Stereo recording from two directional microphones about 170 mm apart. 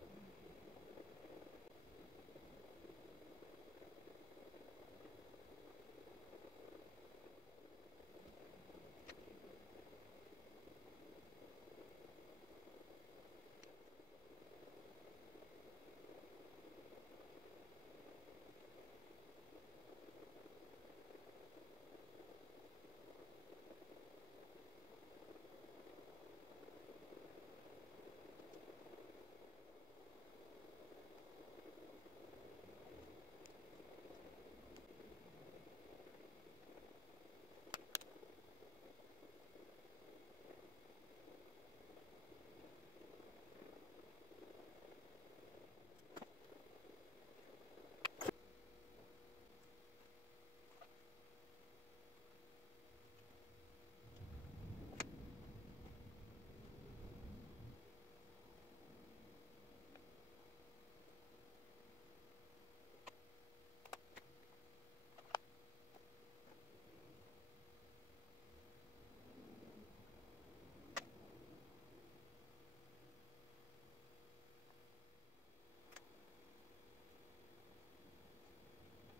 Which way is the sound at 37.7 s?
25° right (ahead or behind).